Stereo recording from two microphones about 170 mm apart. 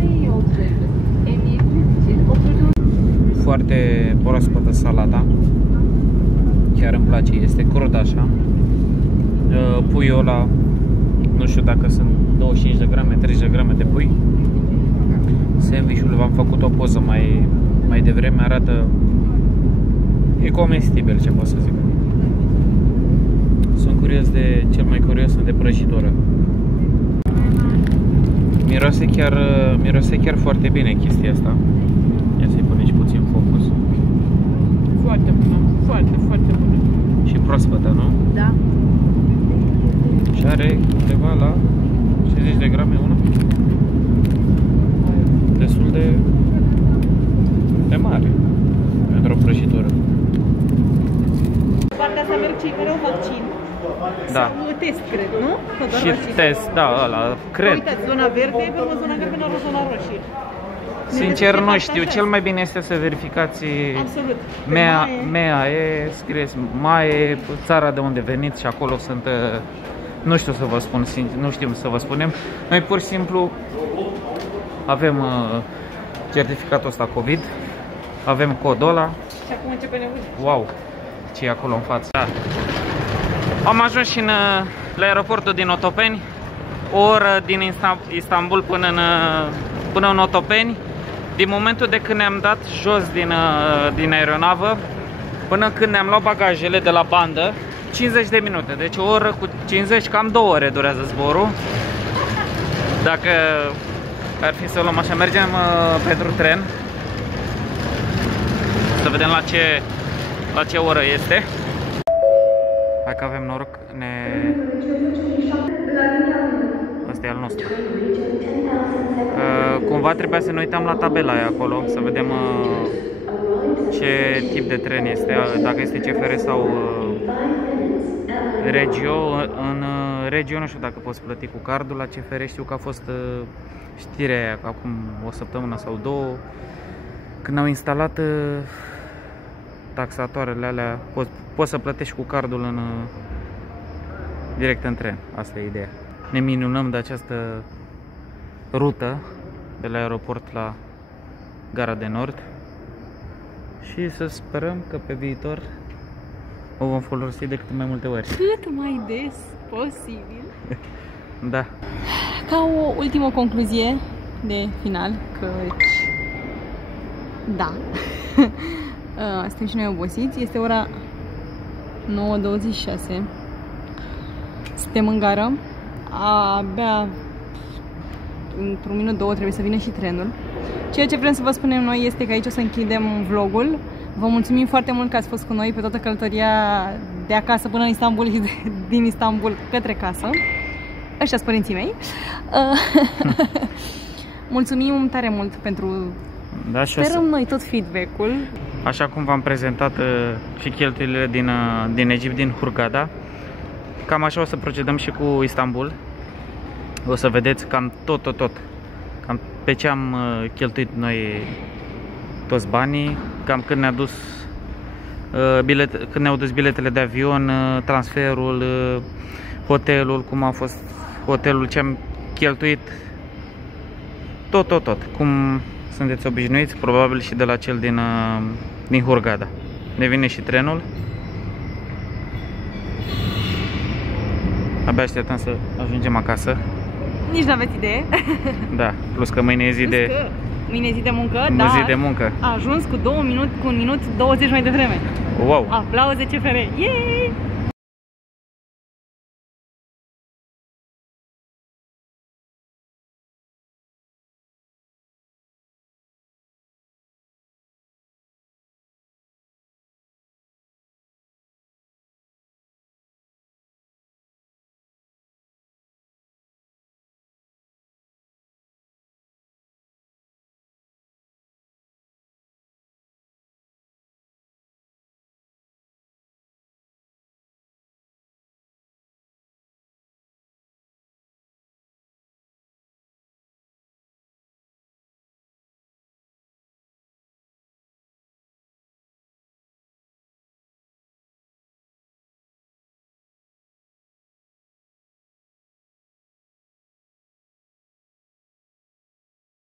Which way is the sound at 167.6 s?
25° right (ahead or behind).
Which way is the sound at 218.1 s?
10° right (ahead or behind).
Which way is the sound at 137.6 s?
15° right (ahead or behind).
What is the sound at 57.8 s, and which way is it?
Speech, 60° left (ahead or behind).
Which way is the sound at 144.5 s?
10° right (ahead or behind).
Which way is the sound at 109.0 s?
10° right (ahead or behind).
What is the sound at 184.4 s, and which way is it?
Speech, 25° right (ahead or behind).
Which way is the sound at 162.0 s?
25° right (ahead or behind).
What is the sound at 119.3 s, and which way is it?
A man's voice, 5° right (ahead or behind).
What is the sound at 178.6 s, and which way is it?
Speech, 30° right (ahead or behind).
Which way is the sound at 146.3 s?
10° right (ahead or behind).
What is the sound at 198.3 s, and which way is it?
Speech, 5° left (ahead or behind).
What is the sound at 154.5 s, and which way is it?
Speech, 25° right (ahead or behind).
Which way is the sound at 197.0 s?
15° right (ahead or behind).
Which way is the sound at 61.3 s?
Centre (ahead or behind).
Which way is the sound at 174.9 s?
30° right (ahead or behind).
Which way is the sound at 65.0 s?
10° left (ahead or behind).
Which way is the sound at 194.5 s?
20° right (ahead or behind).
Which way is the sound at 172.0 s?
30° right (ahead or behind).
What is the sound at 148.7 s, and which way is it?
A man's voice, 15° right (ahead or behind).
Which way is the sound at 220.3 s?
15° right (ahead or behind).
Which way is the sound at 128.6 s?
10° right (ahead or behind).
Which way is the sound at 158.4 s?
55° right (ahead or behind).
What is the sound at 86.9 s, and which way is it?
Speech, 20° right (ahead or behind).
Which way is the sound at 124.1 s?
10° right (ahead or behind).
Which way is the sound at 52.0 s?
35° left (ahead or behind).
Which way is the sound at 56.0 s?
10° left (ahead or behind).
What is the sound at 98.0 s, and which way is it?
Speech, 15° right (ahead or behind).